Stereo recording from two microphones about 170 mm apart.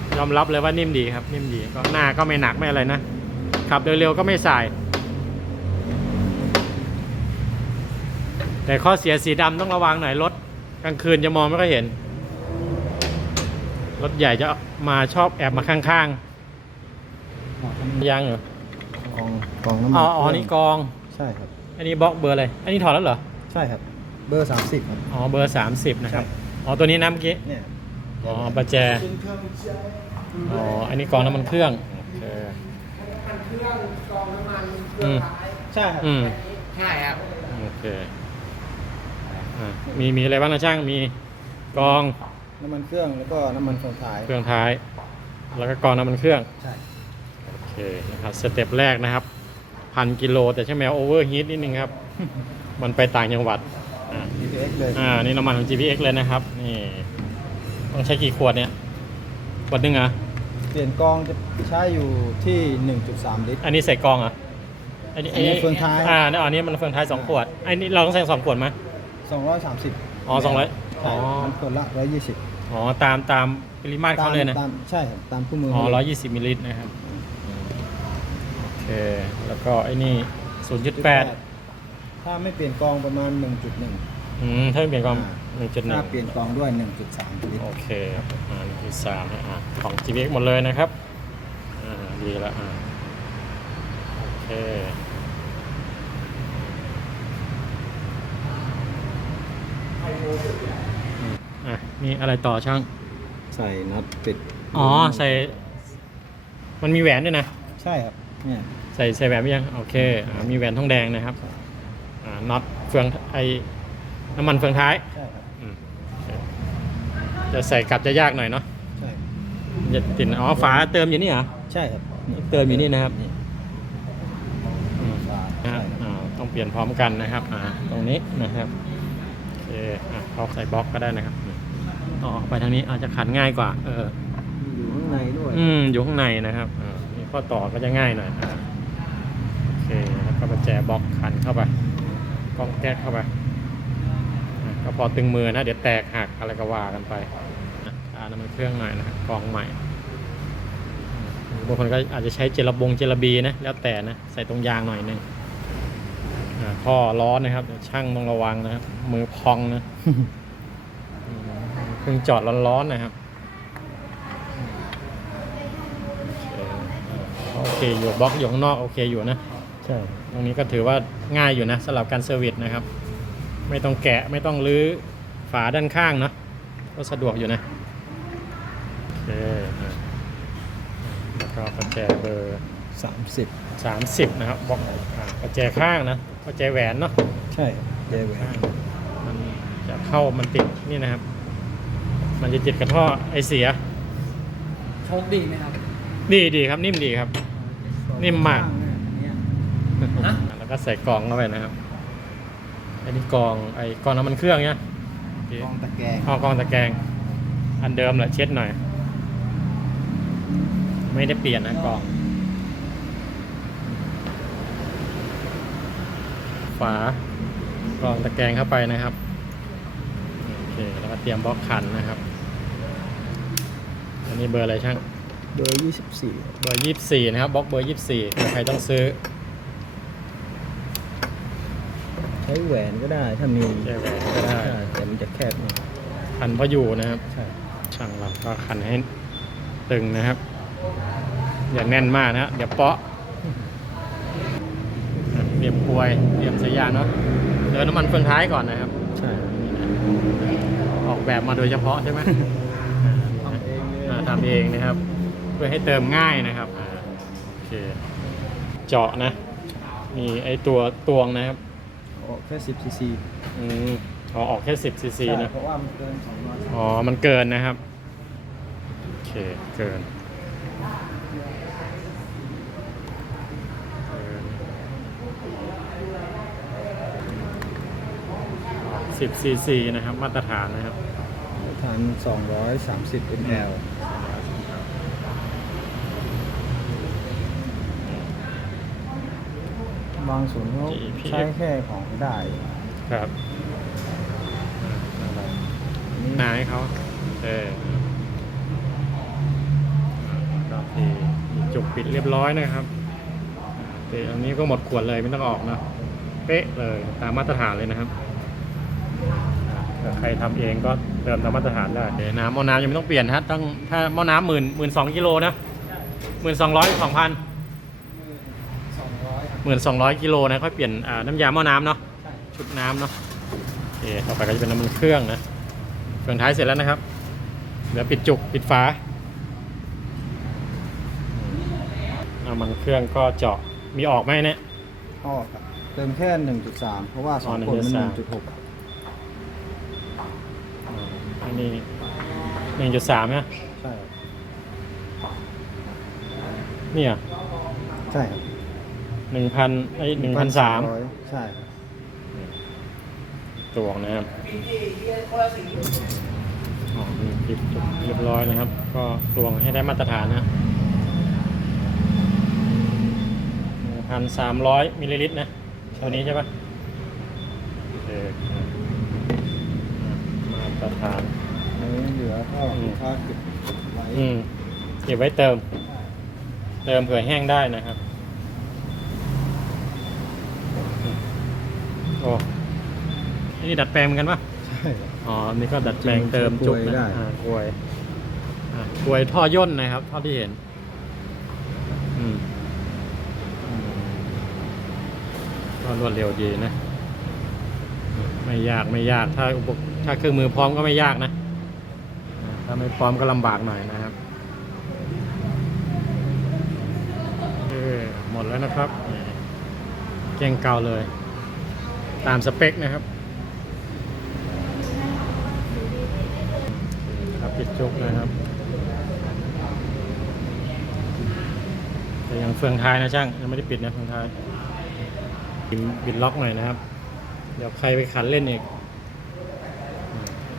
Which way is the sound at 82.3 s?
45° left (ahead or behind).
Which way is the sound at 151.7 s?
Centre (ahead or behind).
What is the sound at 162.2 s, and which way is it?
Speech, 5° left (ahead or behind).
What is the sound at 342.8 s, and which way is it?
Speech, 5° right (ahead or behind).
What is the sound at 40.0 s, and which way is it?
Speech, 5° left (ahead or behind).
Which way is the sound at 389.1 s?
10° left (ahead or behind).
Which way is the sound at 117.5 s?
Centre (ahead or behind).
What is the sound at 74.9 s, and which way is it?
Speech, 40° left (ahead or behind).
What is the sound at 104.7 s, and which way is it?
Speech, 5° left (ahead or behind).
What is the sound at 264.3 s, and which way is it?
Speech, 10° left (ahead or behind).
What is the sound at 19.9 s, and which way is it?
A man's voice, 15° right (ahead or behind).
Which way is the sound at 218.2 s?
5° left (ahead or behind).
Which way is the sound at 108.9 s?
5° right (ahead or behind).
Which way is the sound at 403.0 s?
20° left (ahead or behind).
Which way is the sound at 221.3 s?
5° left (ahead or behind).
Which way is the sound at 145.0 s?
5° left (ahead or behind).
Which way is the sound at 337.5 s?
5° right (ahead or behind).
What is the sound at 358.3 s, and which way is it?
Speech, 5° left (ahead or behind).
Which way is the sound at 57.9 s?
Centre (ahead or behind).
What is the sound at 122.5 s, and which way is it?
Speech, 15° left (ahead or behind).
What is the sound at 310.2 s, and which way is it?
Speech, 10° left (ahead or behind).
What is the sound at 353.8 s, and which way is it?
Speech, 5° left (ahead or behind).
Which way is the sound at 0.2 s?
Centre (ahead or behind).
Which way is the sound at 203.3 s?
Centre (ahead or behind).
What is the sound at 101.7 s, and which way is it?
Speech, 10° right (ahead or behind).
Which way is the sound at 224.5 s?
5° right (ahead or behind).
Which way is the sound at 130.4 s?
5° right (ahead or behind).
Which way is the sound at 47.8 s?
Centre (ahead or behind).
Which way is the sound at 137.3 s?
5° left (ahead or behind).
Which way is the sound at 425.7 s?
20° left (ahead or behind).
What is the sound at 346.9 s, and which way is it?
Speech, 5° left (ahead or behind).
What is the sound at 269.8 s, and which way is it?
Speech, centre (ahead or behind).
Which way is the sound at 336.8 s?
35° left (ahead or behind).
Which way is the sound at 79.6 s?
Centre (ahead or behind).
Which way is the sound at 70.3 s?
Centre (ahead or behind).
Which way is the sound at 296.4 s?
5° left (ahead or behind).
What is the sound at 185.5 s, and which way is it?
Speech, centre (ahead or behind).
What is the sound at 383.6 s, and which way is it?
Speech, 10° left (ahead or behind).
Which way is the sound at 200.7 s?
Centre (ahead or behind).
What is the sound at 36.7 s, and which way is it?
Speech, 75° right (ahead or behind).